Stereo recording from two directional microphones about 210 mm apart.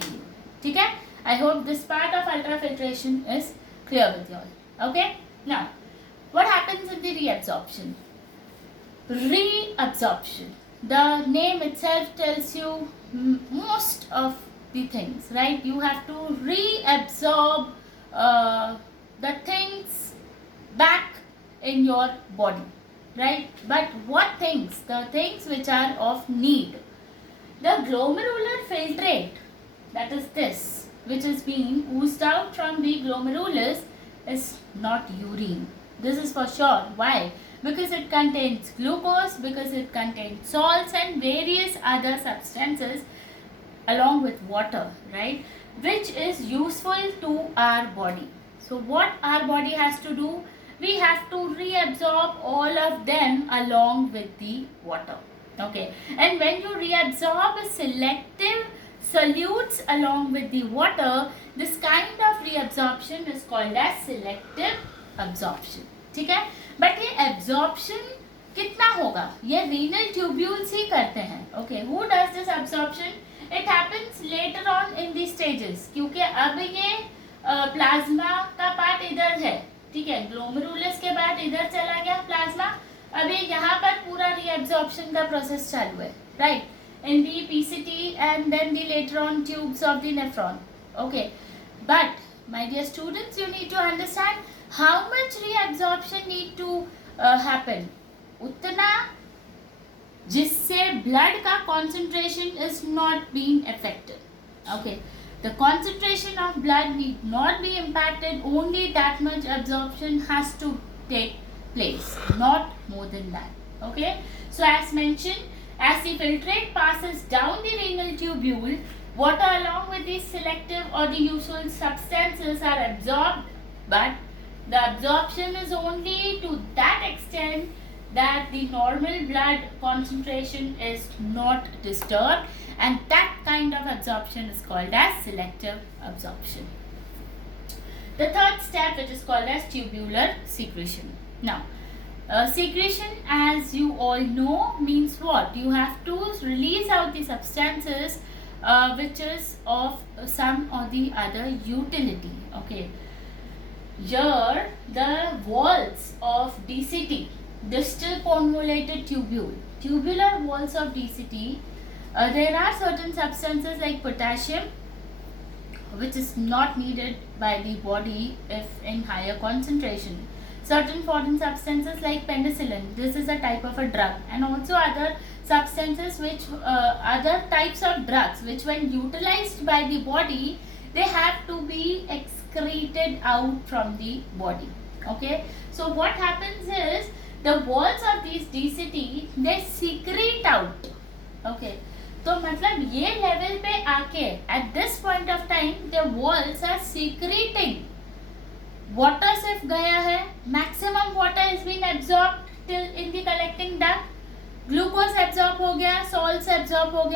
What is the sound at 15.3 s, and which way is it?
Child singing, 15° right (ahead or behind).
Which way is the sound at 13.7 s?
15° right (ahead or behind).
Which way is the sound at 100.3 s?
20° right (ahead or behind).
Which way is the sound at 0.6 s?
15° right (ahead or behind).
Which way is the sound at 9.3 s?
15° right (ahead or behind).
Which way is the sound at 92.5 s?
15° right (ahead or behind).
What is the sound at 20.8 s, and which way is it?
Child singing, 15° right (ahead or behind).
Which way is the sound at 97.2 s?
15° right (ahead or behind).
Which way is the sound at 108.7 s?
15° right (ahead or behind).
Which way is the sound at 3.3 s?
15° right (ahead or behind).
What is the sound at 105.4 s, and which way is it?
A woman's voice, 20° right (ahead or behind).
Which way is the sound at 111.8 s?
15° right (ahead or behind).